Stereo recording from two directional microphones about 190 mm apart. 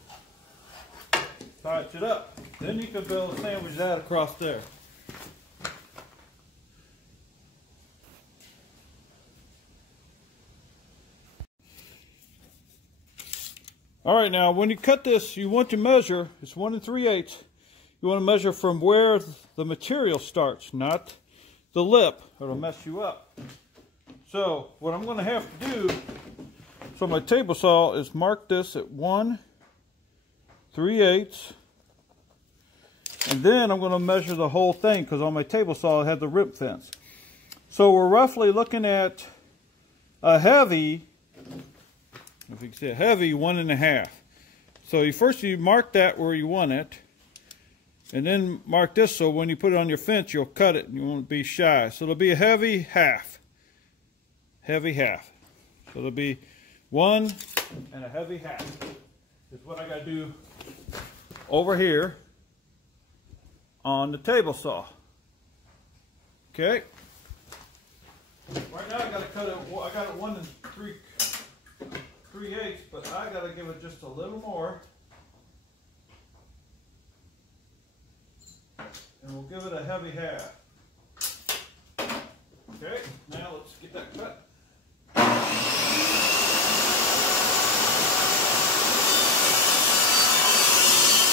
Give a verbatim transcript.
Tighten it up. Then you can build a sandwich that across there. All right, now when you cut this, you want to measure, it's one and three eighths. You want to measure from where the material starts, not the lip. It'll mess you up. So what I'm going to have to do, so my table saw is mark this at one, three eighths. And then I'm going to measure the whole thing because on my table saw it had the rip fence. So we're roughly looking at a heavy, if you can see a heavy one and a half. So you first you mark that where you want it. And then mark this so when you put it on your fence, you'll cut it and you won't be shy. So it'll be a heavy half. Heavy half. So it'll be one and a heavy half. Is what I got to do over here on the table saw. Okay. Right now I got to cut it. I got it one and three, three eighths, but I got to give it just a little more. And we'll give it a heavy half. Okay, now let's get that cut.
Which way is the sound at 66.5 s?
35° left (ahead or behind).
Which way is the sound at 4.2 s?
40° left (ahead or behind).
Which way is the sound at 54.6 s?
45° left (ahead or behind).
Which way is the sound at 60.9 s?
20° left (ahead or behind).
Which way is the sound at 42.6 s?
40° left (ahead or behind).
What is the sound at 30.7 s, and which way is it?
Speech, 30° left (ahead or behind).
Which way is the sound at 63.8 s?
15° left (ahead or behind).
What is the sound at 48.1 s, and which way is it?
A man's voice, 50° left (ahead or behind).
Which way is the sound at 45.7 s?
50° left (ahead or behind).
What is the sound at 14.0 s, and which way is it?
A man's voice, 25° left (ahead or behind).